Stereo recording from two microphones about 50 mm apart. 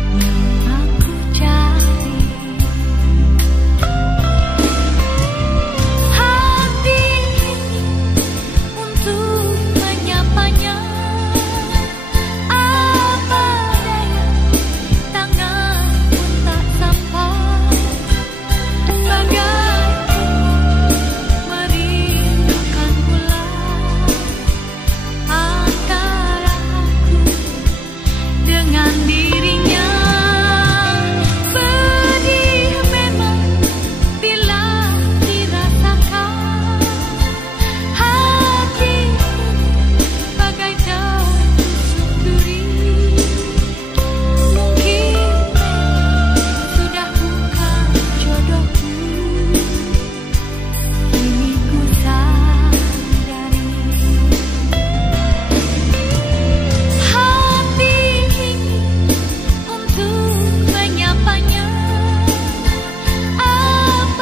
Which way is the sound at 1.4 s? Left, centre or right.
Right.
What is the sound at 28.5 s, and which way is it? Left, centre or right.
Music, right.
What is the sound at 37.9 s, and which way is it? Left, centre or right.
Music, right.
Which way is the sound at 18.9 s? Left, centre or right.
Right.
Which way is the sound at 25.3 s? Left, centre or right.
Centre.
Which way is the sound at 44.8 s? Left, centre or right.
Centre.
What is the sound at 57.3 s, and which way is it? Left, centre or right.
Music, right.